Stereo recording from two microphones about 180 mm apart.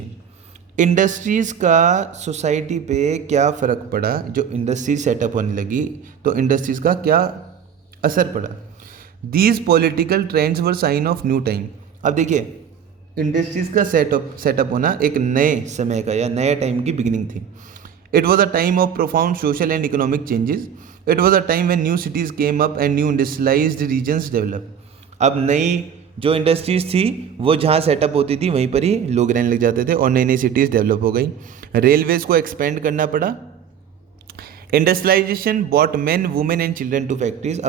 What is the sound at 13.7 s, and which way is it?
Speech, 50° right (ahead or behind).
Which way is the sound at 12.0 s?
45° right (ahead or behind).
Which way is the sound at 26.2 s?
30° right (ahead or behind).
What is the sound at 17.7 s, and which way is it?
Speech, 55° right (ahead or behind).